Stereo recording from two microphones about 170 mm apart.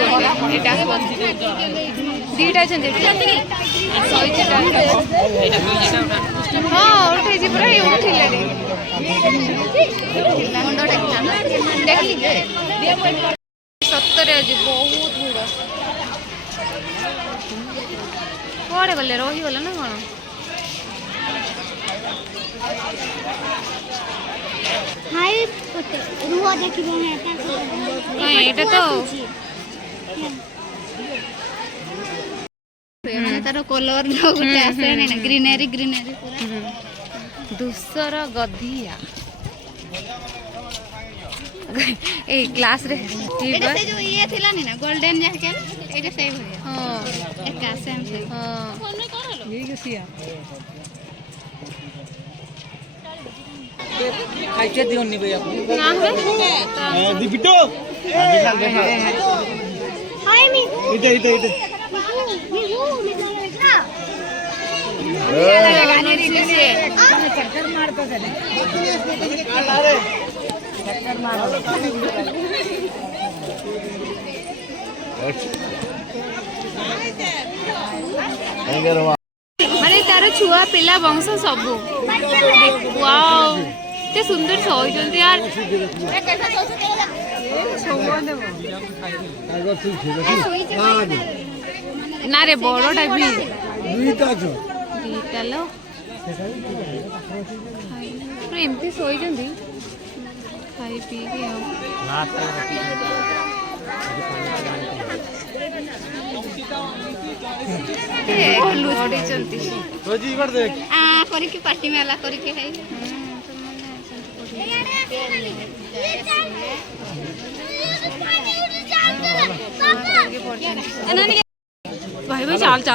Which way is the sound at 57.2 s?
50° right (ahead or behind).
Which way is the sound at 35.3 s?
50° left (ahead or behind).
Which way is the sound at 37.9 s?
5° right (ahead or behind).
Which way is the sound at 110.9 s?
40° right (ahead or behind).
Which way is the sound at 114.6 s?
60° left (ahead or behind).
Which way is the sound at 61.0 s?
45° right (ahead or behind).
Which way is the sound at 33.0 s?
65° left (ahead or behind).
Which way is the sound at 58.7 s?
50° left (ahead or behind).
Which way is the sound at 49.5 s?
65° right (ahead or behind).